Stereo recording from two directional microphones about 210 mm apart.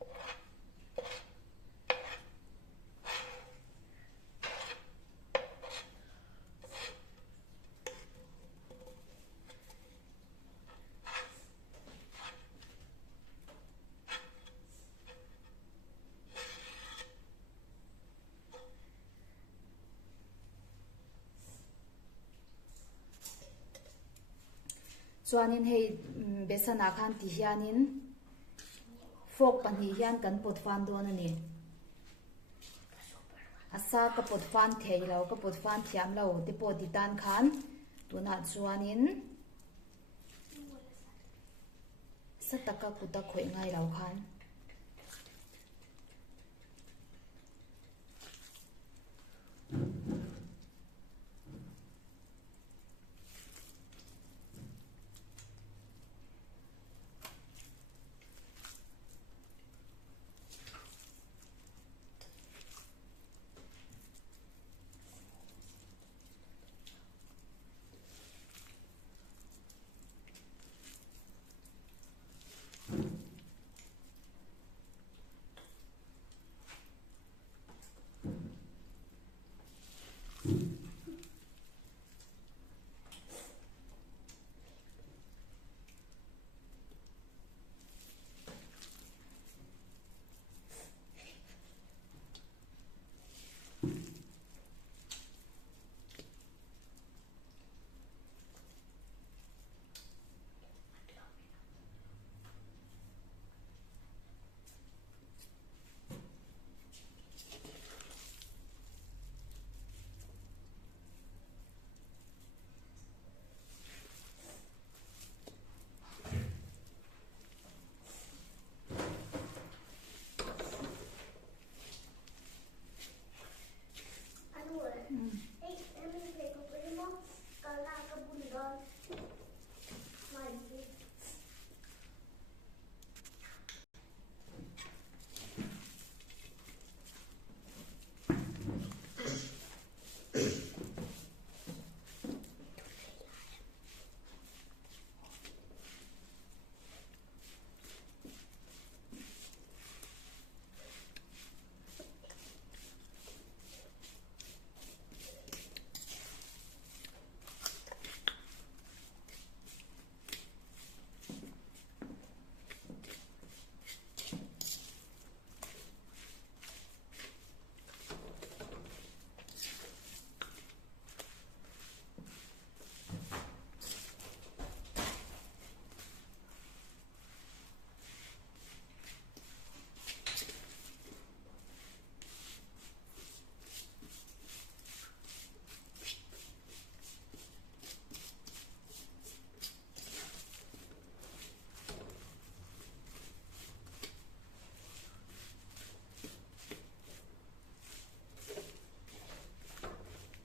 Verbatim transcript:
chuanin hei besana khan ti hianin fork pani hian kan potfan don ani asa ka potfan theilo ka potfan thiam lo ti po ti tan khan tuna chuanin sataka kuta khoi ngai lo khan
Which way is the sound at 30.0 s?
40° left (ahead or behind).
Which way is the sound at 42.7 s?
40° left (ahead or behind).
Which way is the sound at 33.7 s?
40° left (ahead or behind).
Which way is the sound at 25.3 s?
45° left (ahead or behind).